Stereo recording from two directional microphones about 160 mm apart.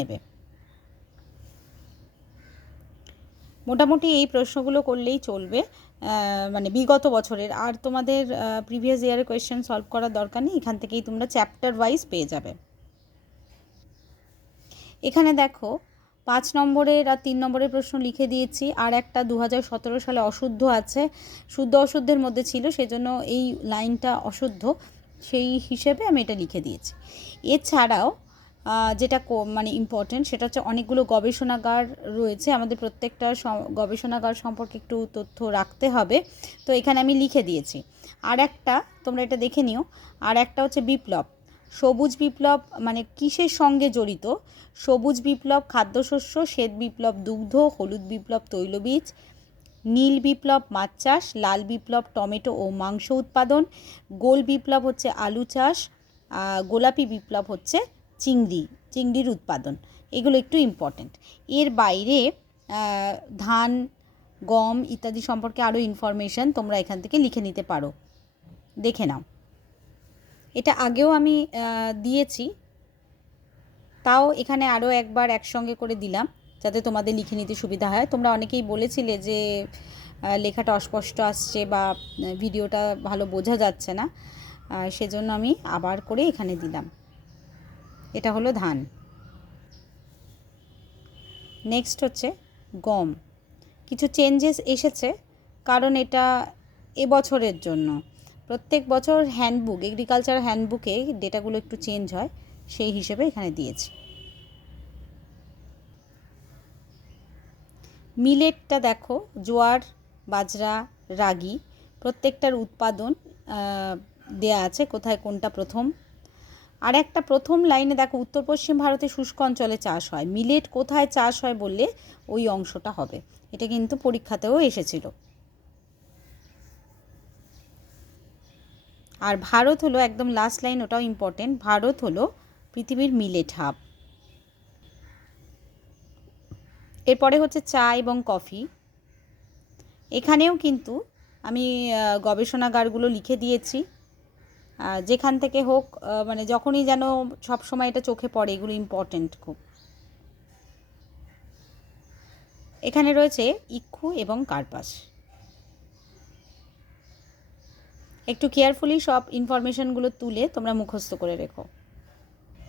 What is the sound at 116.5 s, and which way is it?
A woman's voice, 20° left (ahead or behind).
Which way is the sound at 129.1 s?
20° left (ahead or behind).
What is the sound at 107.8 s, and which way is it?
A woman's voice, 25° left (ahead or behind).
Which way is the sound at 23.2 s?
20° left (ahead or behind).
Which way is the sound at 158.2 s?
25° left (ahead or behind).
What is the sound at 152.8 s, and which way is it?
Speech, 25° left (ahead or behind).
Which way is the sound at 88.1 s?
25° left (ahead or behind).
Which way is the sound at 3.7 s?
20° left (ahead or behind).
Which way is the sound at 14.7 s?
20° left (ahead or behind).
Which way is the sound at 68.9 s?
20° left (ahead or behind).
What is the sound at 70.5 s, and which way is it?
A woman's voice, 25° left (ahead or behind).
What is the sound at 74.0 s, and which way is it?
A woman's voice, 25° left (ahead or behind).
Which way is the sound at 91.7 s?
25° left (ahead or behind).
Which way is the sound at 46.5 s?
20° left (ahead or behind).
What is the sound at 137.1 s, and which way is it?
A woman's voice, 20° left (ahead or behind).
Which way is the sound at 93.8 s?
20° left (ahead or behind).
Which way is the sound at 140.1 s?
25° left (ahead or behind).